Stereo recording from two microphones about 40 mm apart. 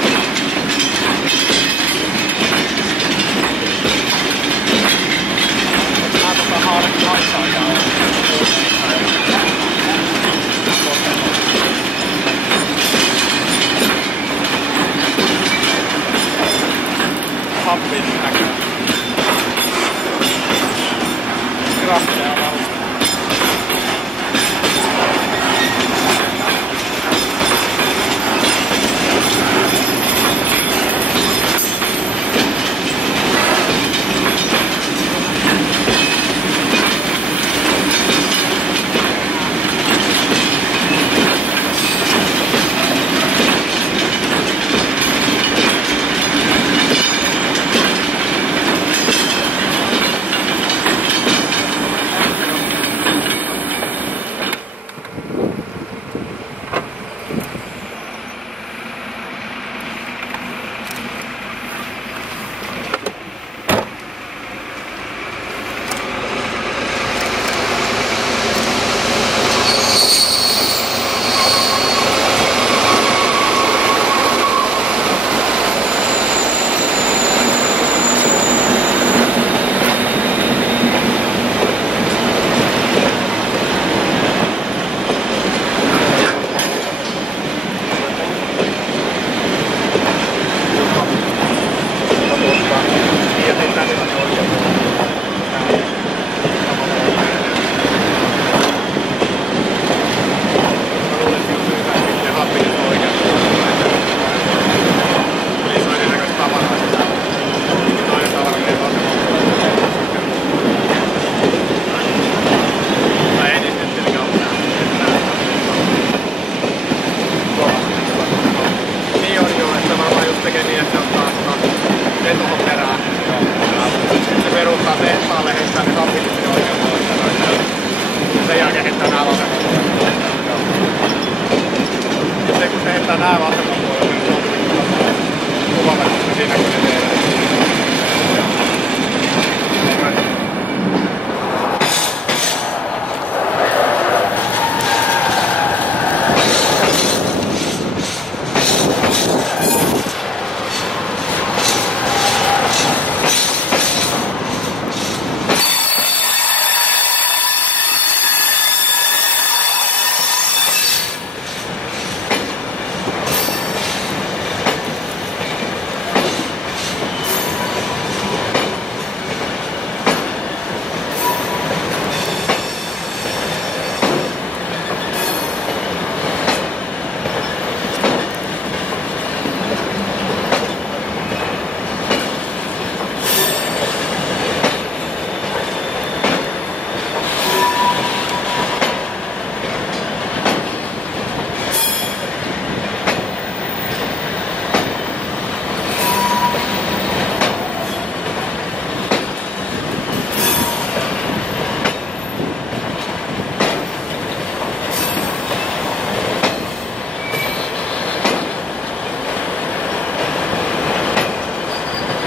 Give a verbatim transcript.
Puppiin näkyy. Graffia varustaa. Nää vasemman puolella, niin se on kuvaverkossa siinä, kun ne tehdään.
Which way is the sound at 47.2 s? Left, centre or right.
Right.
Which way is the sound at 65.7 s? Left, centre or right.
Centre.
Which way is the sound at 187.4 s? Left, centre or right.
Left.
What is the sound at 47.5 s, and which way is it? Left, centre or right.
Train, right.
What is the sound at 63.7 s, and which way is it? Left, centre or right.
Vehicle, right.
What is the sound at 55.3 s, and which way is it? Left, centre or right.
Wind, right.